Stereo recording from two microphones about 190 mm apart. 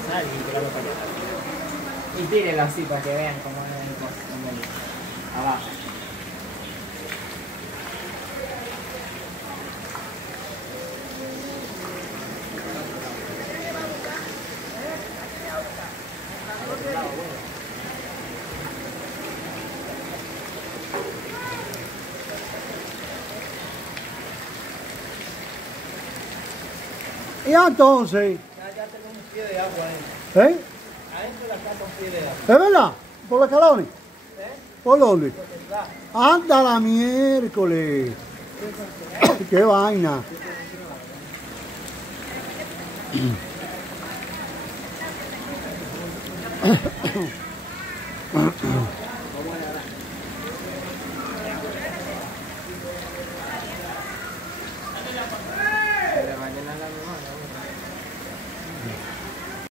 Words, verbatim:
Sali berapa pada ini relasi pacaran kemana kembali apa e entonces ¿eh? ¿Es verdad? ¿Por la caloni? ¿Eh? ¿Por l'oli? Anda la miércoles. Qué vaina.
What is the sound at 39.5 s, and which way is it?
A woman's voice, 5° left (ahead or behind).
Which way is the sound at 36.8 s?
20° left (ahead or behind).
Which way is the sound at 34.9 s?
Centre (ahead or behind).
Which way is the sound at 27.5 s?
5° right (ahead or behind).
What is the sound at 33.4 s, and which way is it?
Speech, 10° right (ahead or behind).